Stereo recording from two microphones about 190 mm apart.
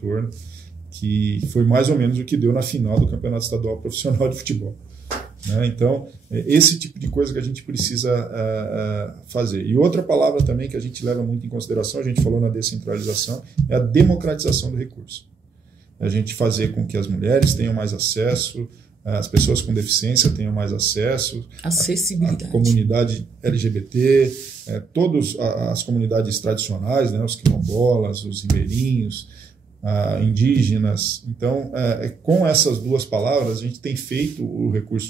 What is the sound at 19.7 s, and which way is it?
Speech, 50° right (ahead or behind).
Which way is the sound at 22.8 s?
55° right (ahead or behind).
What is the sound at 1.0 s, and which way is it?
Speech, 55° right (ahead or behind).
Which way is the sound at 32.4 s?
55° right (ahead or behind).